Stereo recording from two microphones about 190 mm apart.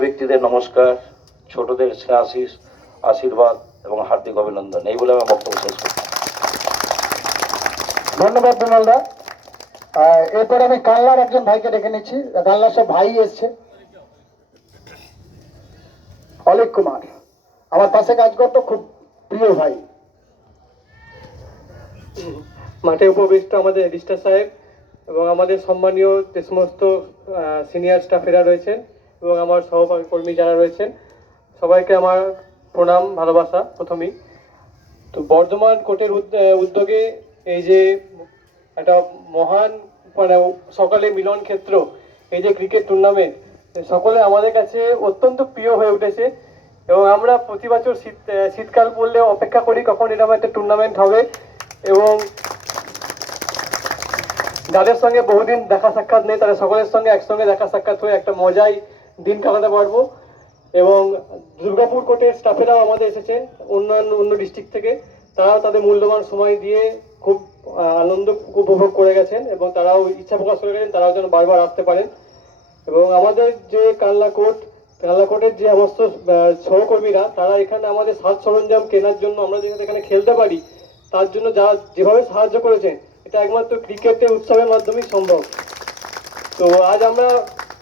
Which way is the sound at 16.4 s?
10° left (ahead or behind).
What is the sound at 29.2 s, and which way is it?
Speech, 40° left (ahead or behind).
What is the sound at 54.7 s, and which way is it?
A man's voice, 15° left (ahead or behind).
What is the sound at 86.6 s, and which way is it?
Speech, 45° left (ahead or behind).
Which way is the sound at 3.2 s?
30° right (ahead or behind).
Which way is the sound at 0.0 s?
10° left (ahead or behind).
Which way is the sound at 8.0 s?
50° right (ahead or behind).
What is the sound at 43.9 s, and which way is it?
A man's voice, 25° right (ahead or behind).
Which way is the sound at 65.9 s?
45° left (ahead or behind).